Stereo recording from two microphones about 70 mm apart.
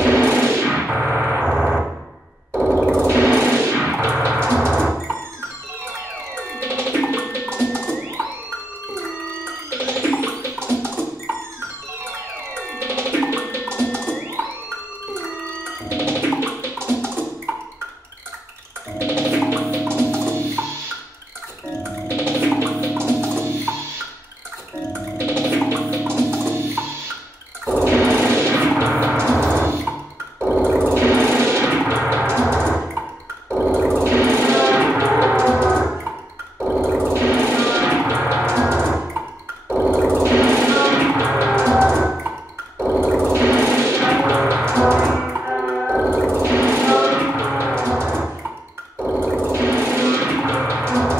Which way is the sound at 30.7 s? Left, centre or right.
Right.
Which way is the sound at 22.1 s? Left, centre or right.
Right.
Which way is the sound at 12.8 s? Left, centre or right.
Right.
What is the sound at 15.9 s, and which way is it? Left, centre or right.
Music, right.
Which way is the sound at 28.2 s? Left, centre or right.
Right.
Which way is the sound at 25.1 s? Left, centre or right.
Right.